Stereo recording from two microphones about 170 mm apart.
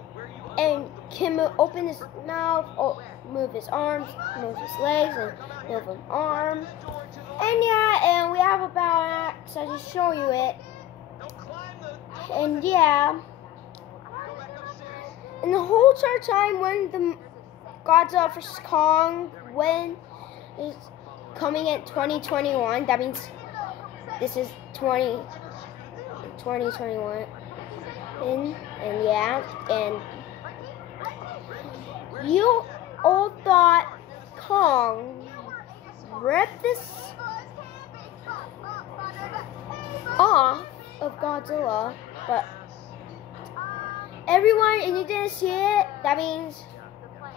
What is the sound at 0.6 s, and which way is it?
A woman's voice, centre (ahead or behind).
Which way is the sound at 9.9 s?
25° left (ahead or behind).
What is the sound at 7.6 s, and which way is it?
A child's voice, 15° left (ahead or behind).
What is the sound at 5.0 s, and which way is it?
Speech, 35° left (ahead or behind).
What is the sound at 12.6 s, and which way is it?
A child's voice, 15° left (ahead or behind).